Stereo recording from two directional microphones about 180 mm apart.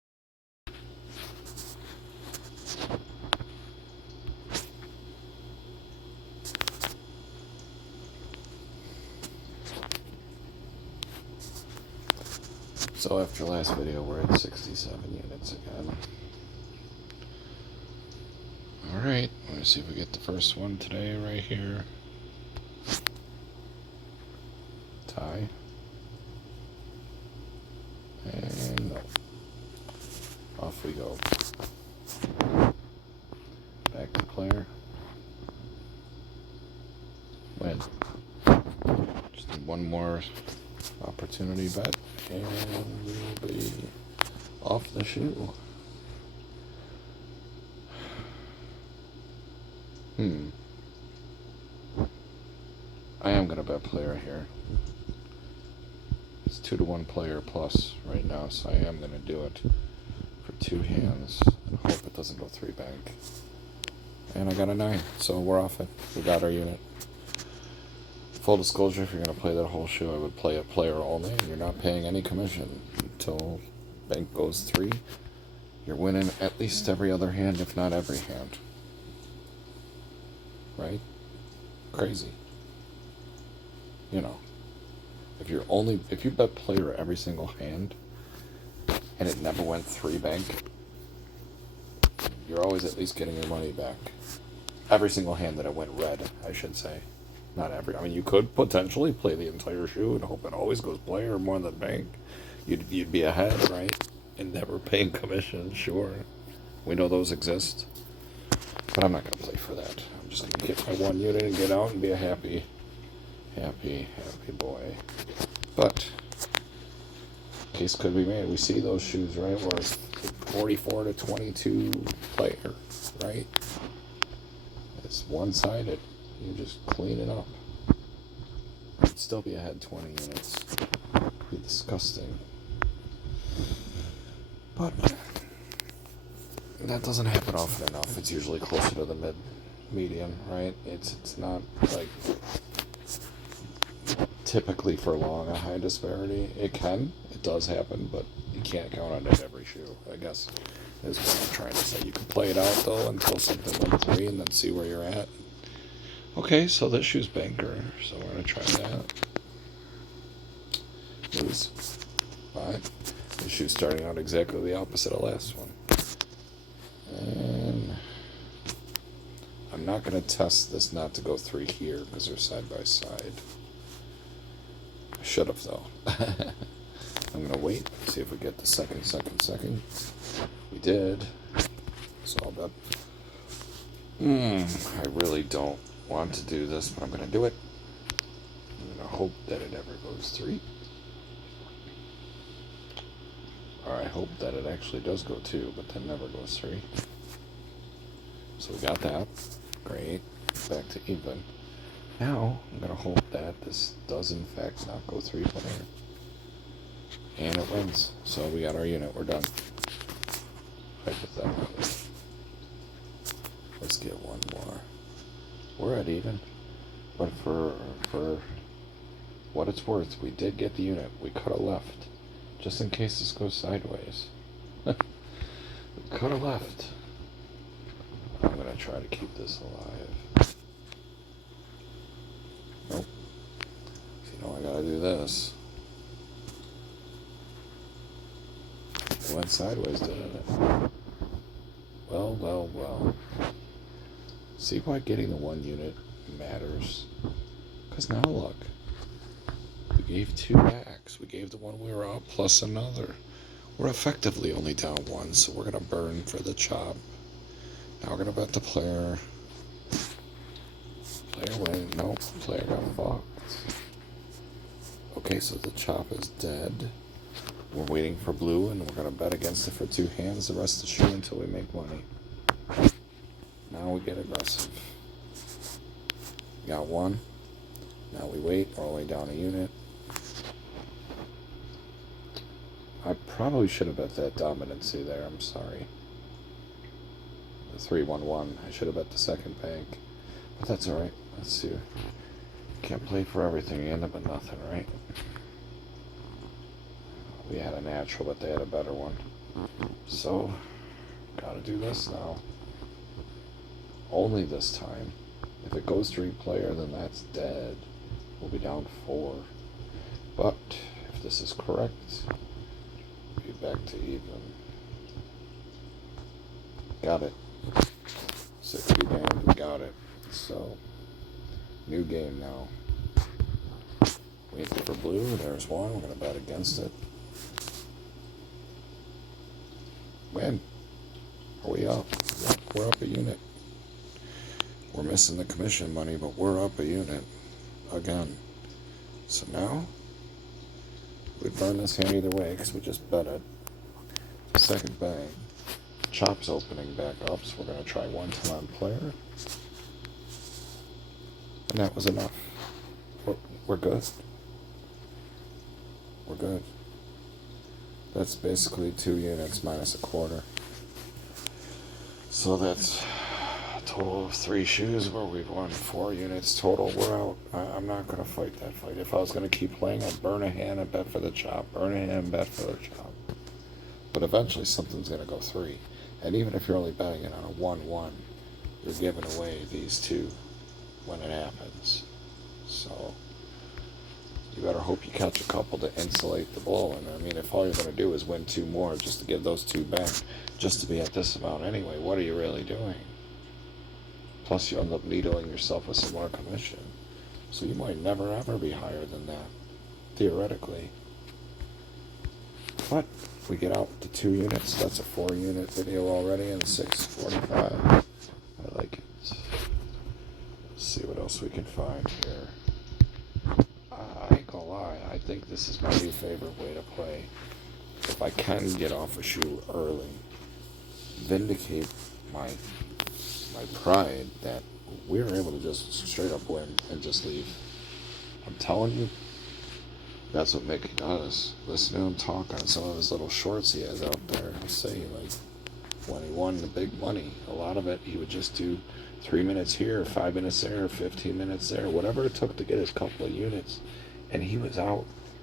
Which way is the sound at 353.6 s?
10° right (ahead or behind).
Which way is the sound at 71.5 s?
25° right (ahead or behind).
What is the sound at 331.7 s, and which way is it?
Speech, centre (ahead or behind).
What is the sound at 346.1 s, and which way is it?
Speech, centre (ahead or behind).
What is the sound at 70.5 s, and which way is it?
Speech, 10° right (ahead or behind).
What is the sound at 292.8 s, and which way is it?
Speech, 5° left (ahead or behind).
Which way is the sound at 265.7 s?
25° right (ahead or behind).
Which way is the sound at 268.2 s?
5° right (ahead or behind).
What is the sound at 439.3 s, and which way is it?
A man's voice, 15° left (ahead or behind).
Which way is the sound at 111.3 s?
15° right (ahead or behind).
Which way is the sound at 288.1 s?
15° left (ahead or behind).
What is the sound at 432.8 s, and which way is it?
A man's voice, 10° right (ahead or behind).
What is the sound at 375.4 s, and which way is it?
Speech, 20° right (ahead or behind).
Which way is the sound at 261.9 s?
5° left (ahead or behind).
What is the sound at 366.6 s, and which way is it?
Speech, 10° right (ahead or behind).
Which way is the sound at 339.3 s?
15° right (ahead or behind).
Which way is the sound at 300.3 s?
5° left (ahead or behind).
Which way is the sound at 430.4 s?
10° left (ahead or behind).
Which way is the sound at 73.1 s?
10° right (ahead or behind).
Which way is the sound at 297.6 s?
10° left (ahead or behind).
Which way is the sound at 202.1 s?
Centre (ahead or behind).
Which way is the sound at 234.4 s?
10° right (ahead or behind).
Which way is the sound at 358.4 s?
10° right (ahead or behind).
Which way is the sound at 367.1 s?
25° right (ahead or behind).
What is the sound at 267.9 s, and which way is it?
Speech, 5° left (ahead or behind).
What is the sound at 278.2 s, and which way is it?
Speech, 15° right (ahead or behind).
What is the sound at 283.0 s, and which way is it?
Speech, 5° left (ahead or behind).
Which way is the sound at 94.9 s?
10° right (ahead or behind).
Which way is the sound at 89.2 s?
10° right (ahead or behind).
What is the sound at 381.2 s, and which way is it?
Speech, 5° right (ahead or behind).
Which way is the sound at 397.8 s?
20° right (ahead or behind).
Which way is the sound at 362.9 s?
Centre (ahead or behind).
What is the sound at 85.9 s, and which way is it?
Speech, 25° right (ahead or behind).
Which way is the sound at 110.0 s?
40° right (ahead or behind).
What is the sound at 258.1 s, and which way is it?
Speech, 25° right (ahead or behind).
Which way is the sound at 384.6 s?
5° right (ahead or behind).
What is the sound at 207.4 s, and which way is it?
Speech, 5° left (ahead or behind).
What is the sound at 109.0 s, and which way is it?
Speech, 15° right (ahead or behind).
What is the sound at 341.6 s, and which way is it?
Speech, 15° right (ahead or behind).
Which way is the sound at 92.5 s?
15° right (ahead or behind).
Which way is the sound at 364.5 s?
5° left (ahead or behind).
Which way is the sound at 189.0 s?
15° right (ahead or behind).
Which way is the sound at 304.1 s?
15° left (ahead or behind).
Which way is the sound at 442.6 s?
15° left (ahead or behind).